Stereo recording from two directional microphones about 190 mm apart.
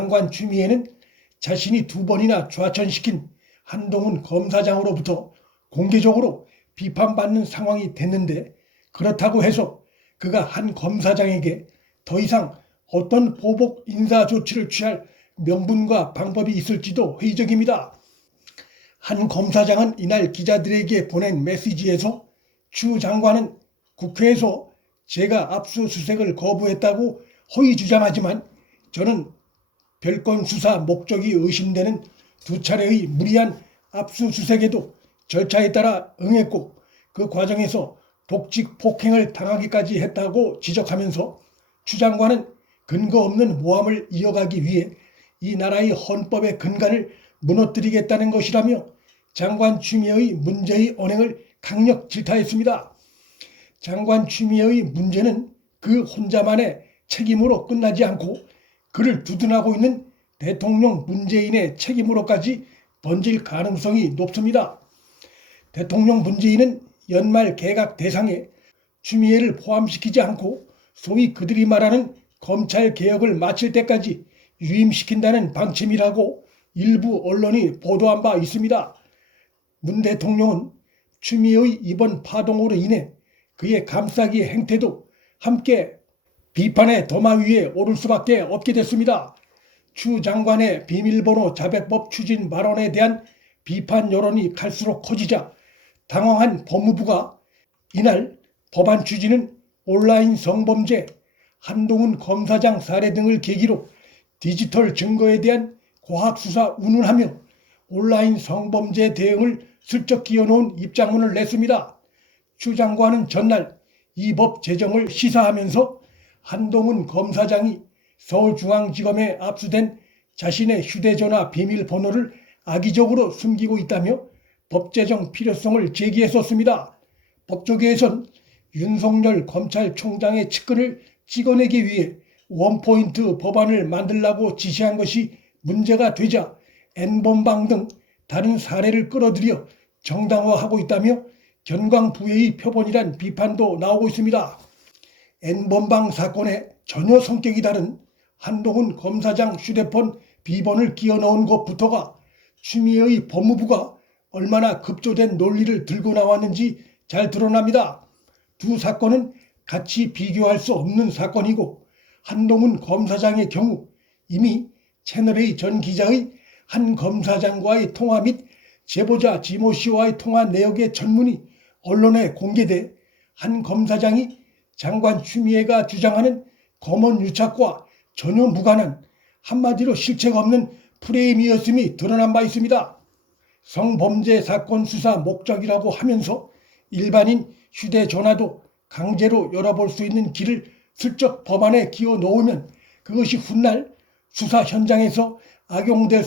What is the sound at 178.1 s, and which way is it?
Speech, 50° left (ahead or behind).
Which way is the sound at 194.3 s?
45° left (ahead or behind).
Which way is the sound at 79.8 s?
45° left (ahead or behind).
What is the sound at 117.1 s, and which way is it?
Speech, 50° left (ahead or behind).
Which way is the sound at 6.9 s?
30° left (ahead or behind).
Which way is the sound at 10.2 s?
30° left (ahead or behind).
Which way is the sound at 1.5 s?
45° left (ahead or behind).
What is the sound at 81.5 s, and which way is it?
Speech, 30° left (ahead or behind).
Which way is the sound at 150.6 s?
50° left (ahead or behind).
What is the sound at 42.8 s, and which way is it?
A man's voice, 30° left (ahead or behind).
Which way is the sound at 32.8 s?
55° left (ahead or behind).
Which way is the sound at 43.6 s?
50° left (ahead or behind).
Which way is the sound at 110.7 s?
30° left (ahead or behind).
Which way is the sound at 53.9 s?
30° left (ahead or behind).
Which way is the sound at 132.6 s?
50° left (ahead or behind).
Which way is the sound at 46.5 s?
30° left (ahead or behind).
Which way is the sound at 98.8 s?
45° left (ahead or behind).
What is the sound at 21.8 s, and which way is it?
Speech, 45° left (ahead or behind).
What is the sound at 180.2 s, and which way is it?
Speech, 40° left (ahead or behind).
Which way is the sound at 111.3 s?
45° left (ahead or behind).